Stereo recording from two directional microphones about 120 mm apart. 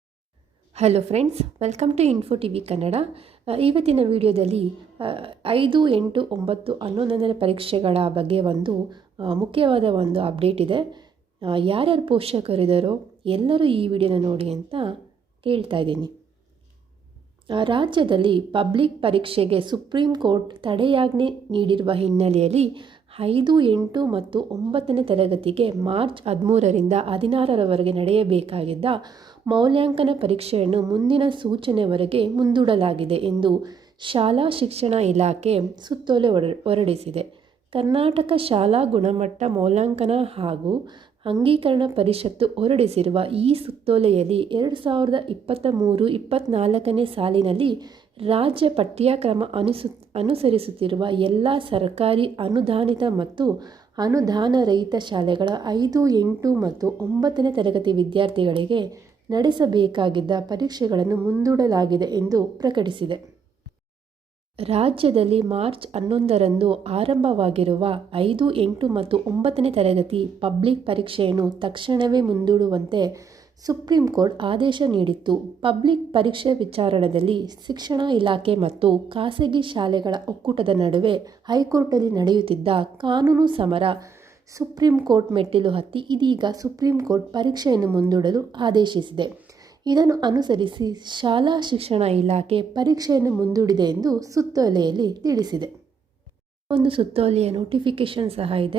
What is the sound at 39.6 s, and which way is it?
Speech, 65° right (ahead or behind).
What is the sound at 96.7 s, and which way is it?
A woman's voice, 45° right (ahead or behind).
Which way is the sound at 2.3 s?
55° right (ahead or behind).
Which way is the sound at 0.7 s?
65° right (ahead or behind).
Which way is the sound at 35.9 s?
40° right (ahead or behind).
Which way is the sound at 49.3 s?
45° right (ahead or behind).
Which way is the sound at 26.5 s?
70° right (ahead or behind).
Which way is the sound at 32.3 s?
40° right (ahead or behind).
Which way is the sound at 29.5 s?
40° right (ahead or behind).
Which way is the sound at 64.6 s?
55° right (ahead or behind).